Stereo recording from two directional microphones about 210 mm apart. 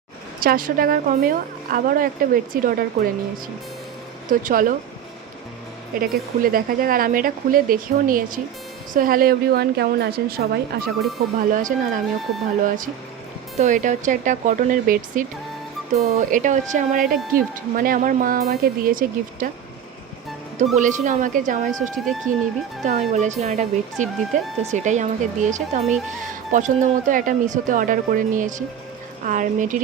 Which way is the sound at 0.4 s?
40° right (ahead or behind).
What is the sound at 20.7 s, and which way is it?
Speech, 35° right (ahead or behind).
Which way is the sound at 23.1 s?
35° right (ahead or behind).